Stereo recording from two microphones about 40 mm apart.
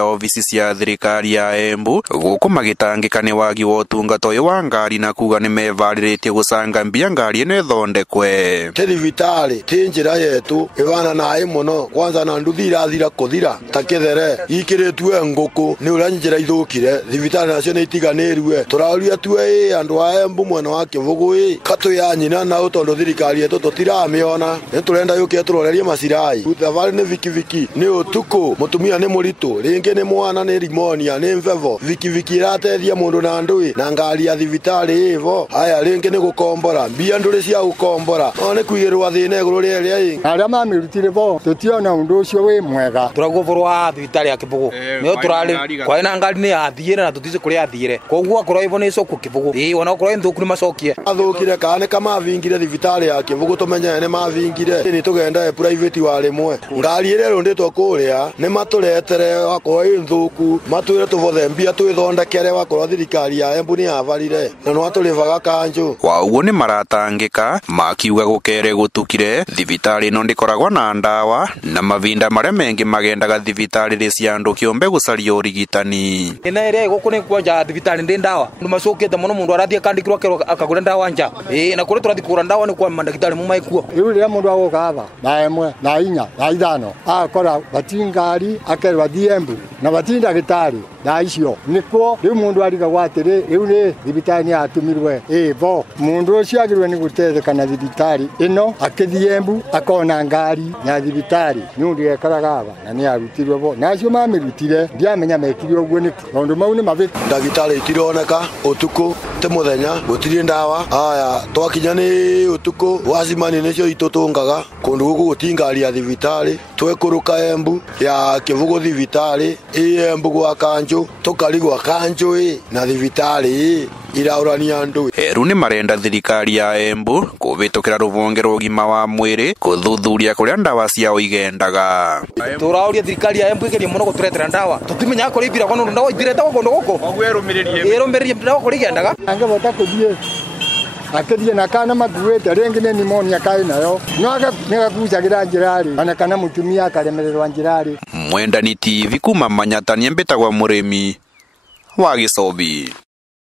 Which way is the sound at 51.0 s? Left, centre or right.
Left.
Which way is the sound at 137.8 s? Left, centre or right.
Centre.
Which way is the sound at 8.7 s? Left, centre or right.
Centre.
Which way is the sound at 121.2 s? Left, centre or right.
Left.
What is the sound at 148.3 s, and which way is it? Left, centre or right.
Speech, centre.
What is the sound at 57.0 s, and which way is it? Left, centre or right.
Speech, centre.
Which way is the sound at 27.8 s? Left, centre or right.
Left.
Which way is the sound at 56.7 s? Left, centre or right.
Centre.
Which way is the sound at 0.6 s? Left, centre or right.
Centre.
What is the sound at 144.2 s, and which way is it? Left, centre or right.
A man's voice, centre.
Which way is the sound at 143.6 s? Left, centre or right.
Right.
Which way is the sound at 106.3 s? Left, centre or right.
Centre.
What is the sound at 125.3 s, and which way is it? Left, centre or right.
Speech, centre.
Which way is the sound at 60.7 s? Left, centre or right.
Left.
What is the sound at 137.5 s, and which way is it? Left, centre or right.
A man's voice, centre.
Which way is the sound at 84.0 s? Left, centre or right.
Centre.